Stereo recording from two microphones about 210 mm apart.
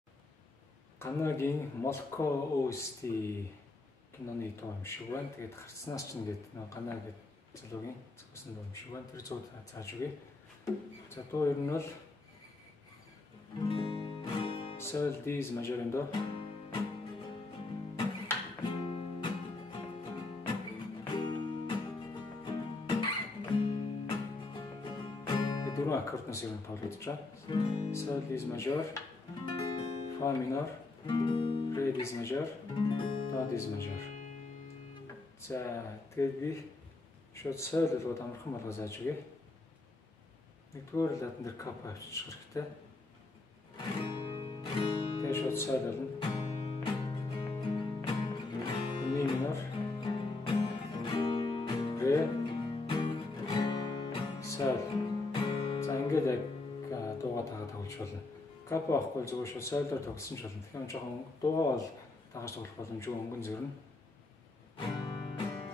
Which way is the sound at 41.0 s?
15° left (ahead or behind).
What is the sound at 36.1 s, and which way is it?
Speech, 15° left (ahead or behind).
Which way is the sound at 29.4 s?
25° left (ahead or behind).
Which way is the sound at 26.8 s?
15° left (ahead or behind).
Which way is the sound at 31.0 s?
20° left (ahead or behind).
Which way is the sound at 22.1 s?
25° left (ahead or behind).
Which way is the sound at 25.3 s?
20° left (ahead or behind).